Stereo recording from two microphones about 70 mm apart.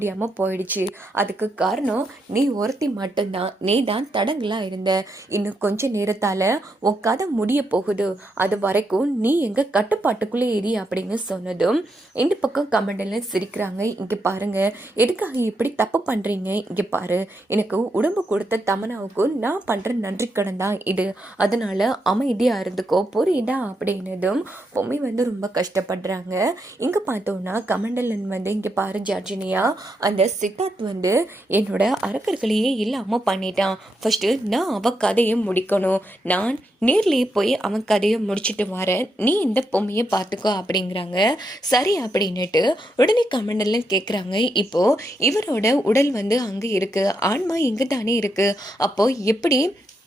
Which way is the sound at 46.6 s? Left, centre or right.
Left.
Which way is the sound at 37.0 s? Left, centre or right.
Centre.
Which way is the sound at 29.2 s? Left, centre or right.
Centre.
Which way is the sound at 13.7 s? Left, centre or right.
Right.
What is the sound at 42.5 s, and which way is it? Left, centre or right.
A woman's voice, left.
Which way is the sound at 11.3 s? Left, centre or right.
Centre.